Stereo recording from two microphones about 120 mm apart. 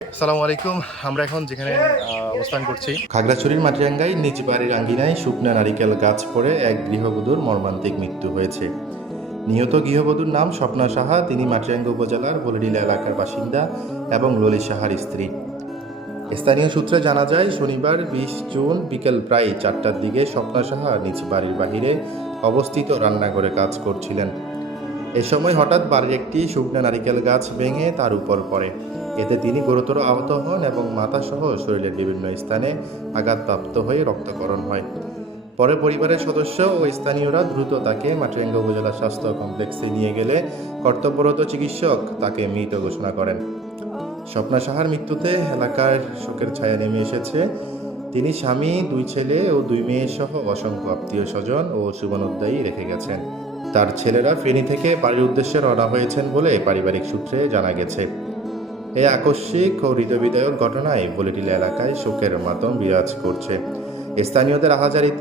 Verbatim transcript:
আসসালামু আলাইকুম। আমরা এখন যেখানে অবস্থান করছি খাগড়াছড়ির মাটিরাঙ্গায় নিজ বাড়ির আঙ্গিনায় শুকনা নারিকেল গাছ পড়ে এক গৃহবধূর মর্মান্তিক মৃত্যু হয়েছে। নিহত গৃহবধূর নাম স্বপ্না সাহা। তিনি মাটিরাঙ্গা উপজেলার বলিডিলা এলাকার বাসিন্দা এবং ললিত সাহার স্ত্রী। স্থানীয় সূত্রে জানা যায়, শনিবার বিশ জুন বিকেল প্রায় চারটার দিকে স্বপ্না সাহা নিজ বাড়ির বাহিরে অবস্থিত রান্নাঘরে কাজ করছিলেন। এ সময় হঠাৎ বাড়ির একটি শুকনা নারিকেল গাছ ভেঙে তার উপর পড়ে। এতে তিনি গুরুতর আহত হন এবং মাথাসহ শরীরের বিভিন্ন স্থানে আঘাতপ্রাপ্ত হয়ে রক্তক্ষরণ হয়। পরে পরিবারের সদস্য ও স্থানীয়রা দ্রুত তাকে মাটিরাঙ্গা উপজেলা স্বাস্থ্য কমপ্লেক্সে নিয়ে গেলে কর্তব্যরত চিকিৎসক তাকে মৃত ঘোষণা করেন। স্বপ্না সাহার মৃত্যুতে এলাকার শোকের ছায়া নেমে এসেছে। তিনি স্বামী, দুই ছেলে ও দুই মেয়ে সহ অসংখ্য আত্মীয় স্বজন ও শুভানুধ্যায়ী রেখে গেছেন। তার ছেলেরা ফেনী থেকে বাড়ির উদ্দেশ্যে রওনা হয়েছেন বলে পারিবারিক সূত্রে জানা গেছে। এই আকস্মিক ও হৃদয়বিদায়ক ঘটনায় বলিডিলা এলাকায় শোকের মাতম বিরাজ করছে। স্থানীয়দের আহাজারিতে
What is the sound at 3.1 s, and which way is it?
A man's voice, 70° right (ahead or behind).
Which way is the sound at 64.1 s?
60° right (ahead or behind).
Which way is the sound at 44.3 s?
55° right (ahead or behind).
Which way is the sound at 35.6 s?
55° right (ahead or behind).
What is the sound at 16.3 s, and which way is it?
A man's voice, 45° right (ahead or behind).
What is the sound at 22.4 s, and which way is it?
Speech, 60° right (ahead or behind).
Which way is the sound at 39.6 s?
55° right (ahead or behind).